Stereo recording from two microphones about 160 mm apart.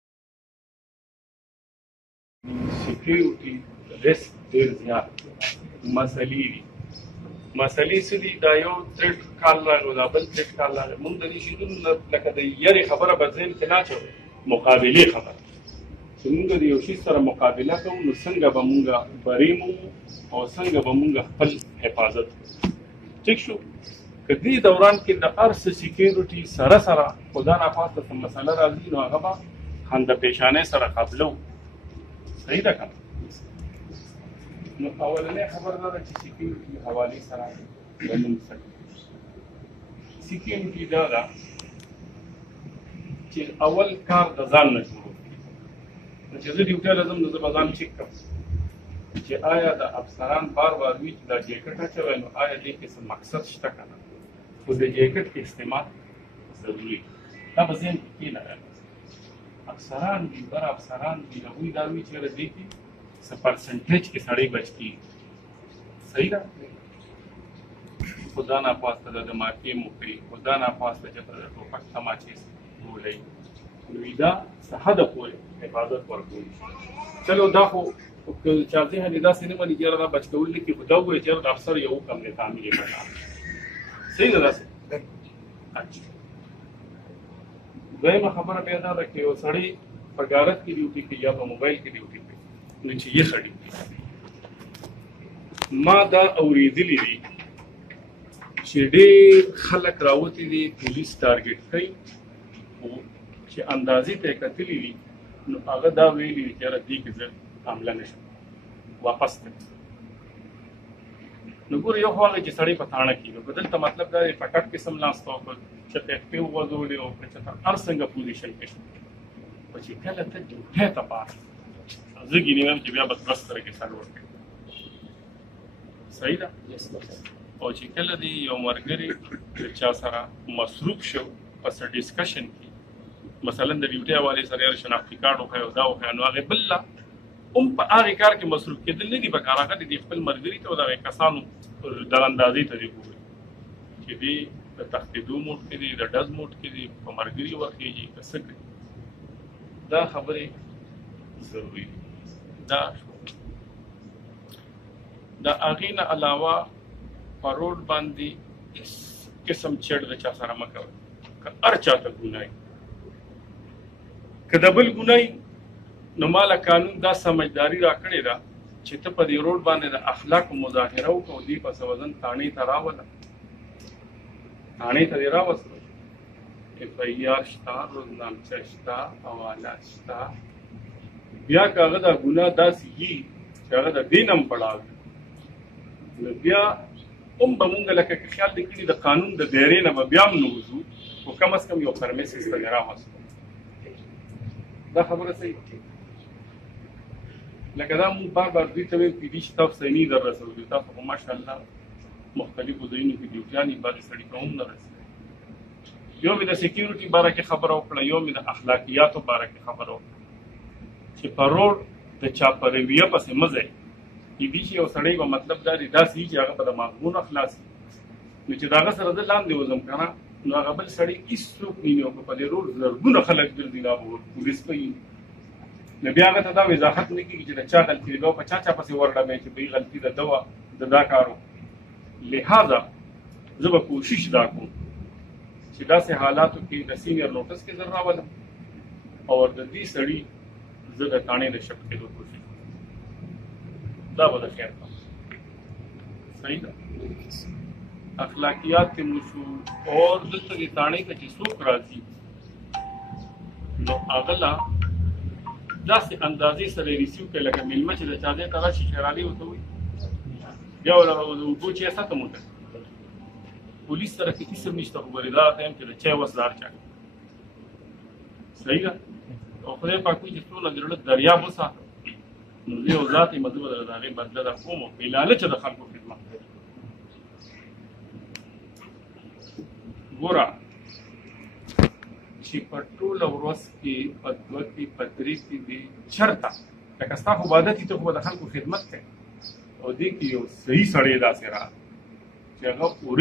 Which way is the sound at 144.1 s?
10° right (ahead or behind).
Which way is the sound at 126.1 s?
10° right (ahead or behind).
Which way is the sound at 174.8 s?
20° left (ahead or behind).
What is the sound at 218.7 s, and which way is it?
A man's voice, 15° left (ahead or behind).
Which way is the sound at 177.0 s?
10° left (ahead or behind).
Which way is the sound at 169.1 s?
20° left (ahead or behind).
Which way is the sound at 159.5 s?
5° right (ahead or behind).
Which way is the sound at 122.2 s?
Centre (ahead or behind).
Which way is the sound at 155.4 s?
5° right (ahead or behind).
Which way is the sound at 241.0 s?
20° left (ahead or behind).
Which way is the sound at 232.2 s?
20° left (ahead or behind).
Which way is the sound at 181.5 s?
20° left (ahead or behind).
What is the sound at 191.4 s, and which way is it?
A man's voice, 15° left (ahead or behind).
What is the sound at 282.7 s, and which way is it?
A man's voice, 15° left (ahead or behind).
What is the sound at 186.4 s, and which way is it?
A man's voice, 20° left (ahead or behind).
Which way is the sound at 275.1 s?
20° right (ahead or behind).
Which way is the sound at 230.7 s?
20° left (ahead or behind).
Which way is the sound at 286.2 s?
15° left (ahead or behind).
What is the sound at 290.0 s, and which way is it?
A man's voice, 15° left (ahead or behind).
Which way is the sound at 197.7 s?
15° left (ahead or behind).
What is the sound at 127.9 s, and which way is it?
Speech, 5° right (ahead or behind).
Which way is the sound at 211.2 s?
10° left (ahead or behind).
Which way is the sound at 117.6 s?
10° left (ahead or behind).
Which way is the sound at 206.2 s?
15° left (ahead or behind).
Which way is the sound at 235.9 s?
15° left (ahead or behind).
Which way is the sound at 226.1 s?
20° left (ahead or behind).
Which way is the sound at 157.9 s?
10° right (ahead or behind).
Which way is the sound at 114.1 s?
15° left (ahead or behind).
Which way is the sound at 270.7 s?
20° right (ahead or behind).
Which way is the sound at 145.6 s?
5° right (ahead or behind).